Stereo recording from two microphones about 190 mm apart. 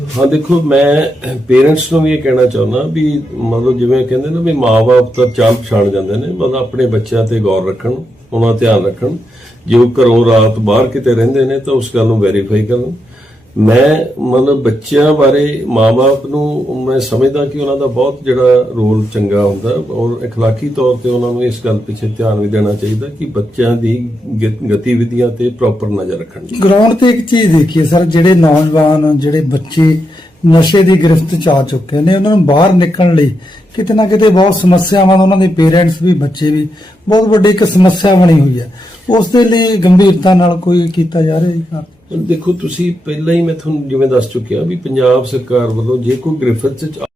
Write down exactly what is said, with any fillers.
हाँ देखो, मैं पेरेंट्स ਨੂੰ ਵੀ ਇਹ ਕਹਿਣਾ ਚਾਹੁੰਦਾ ਵੀ ਮਤਲਬ ਜਿਵੇਂ ਕਹਿੰਦੇ ਨਾ ਵੀ ਮਾਂ-ਬਾਪ ਤਾਂ ਚਾਲ ਪਛਾਣ ਜਾਂਦੇ ਨੇ, ਮਤਲਬ ਆਪਣੇ ਬੱਚਿਆਂ ਤੇ ਗੌਰ ਰੱਖਣ, ਉਹਨਾਂ ਧਿਆਨ ਰੱਖਣ। ਜੇ ਉਹ ਘਰੋਂ ਰਾਤ ਬਾਹਰ ਕਿਤੇ ਰਹਿੰਦੇ ਨੇ ਤਾਂ ਉਸ ਗੱਲ ਨੂੰ ਵੈਰੀਫਾਈ ਕਰਨ। ਮੈਂ ਮਤਲਬ ਬੱਚਿਆਂ ਬਾਰੇ ਮਾਂ-ਬਾਪ ਨੂੰ ਮੈਂ ਸਮਝਦਾ ਕਿ ਉਹਨਾਂ ਦਾ ਬਹੁਤ ਜਿਹੜਾ ਰੋਲ ਚੰਗਾ ਹੁੰਦਾ ਔਰ ਅਖਲਾਕੀ ਤੌਰ ਤੇ ਉਹਨਾਂ ਨੂੰ ਇਸ ਗੱਲ ਪਿੱਛੇ ਧਿਆਨ ਵੀ ਦੇਣਾ ਚਾਹੀਦਾ ਕਿ ਬੱਚਿਆਂ ਦੀ ਗਤੀਵਿਧੀਆਂ ਤੇ ਪ੍ਰੋਪਰ ਨਜ਼ਰ ਰੱਖਣ। ਗਰਾਊਂਡ ਤੇ ਇੱਕ ਚੀਜ਼ ਦੇਖੀਏ ਸਰ, ਜਿਹੜੇ ਨੌਜਵਾਨ ਜਿਹੜੇ ਬੱਚੇ ਨਸ਼ੇ ਦੀ ਗ੍ਰਿਫਤ ਚ ਆ ਚੁੱਕੇ ਨੇ, ਉਹਨਾਂ ਨੂੰ ਬਾਹਰ ਨਿਕਲਣ ਲਈ ਕਿਤੇ ਨਾ ਕਿਤੇ ਬਹੁਤ ਸਮੱਸਿਆਵਾਂ, ਉਹਨਾਂ ਦੇ ਪੇਰੈਂਟਸ ਵੀ ਬੱਚੇ ਵੀ ਬਹੁਤ ਵੱਡੀ ਇੱਕ ਸਮੱਸਿਆ ਬਣੀ ਹੋਈ ਹੈ। ਉਸ ਦੇ ਲਈ ਗੰਭੀਰਤਾ ਨਾਲ ਕੋਈ ਕੀਤਾ ਜਾ ਰਿਹਾ ਹੈ? ਦੇਖੋ, ਤੁਸੀਂ ਪਹਿਲਾਂ ਹੀ ਮੈਂ ਤੁਹਾਨੂੰ ਜਿਵੇਂ ਦੱਸ ਚੁੱਕਿਆ ਵੀ ਪੰਜਾਬ ਸਰਕਾਰ ਵੱਲੋਂ ਜੇ ਕੋਈ ਗ੍ਰਿਫਤ ਚ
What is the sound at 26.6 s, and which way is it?
Speech, 25° left (ahead or behind).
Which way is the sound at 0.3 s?
5° right (ahead or behind).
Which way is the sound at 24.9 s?
5° right (ahead or behind).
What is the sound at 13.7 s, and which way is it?
A man's voice, 5° right (ahead or behind).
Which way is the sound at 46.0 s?
5° right (ahead or behind).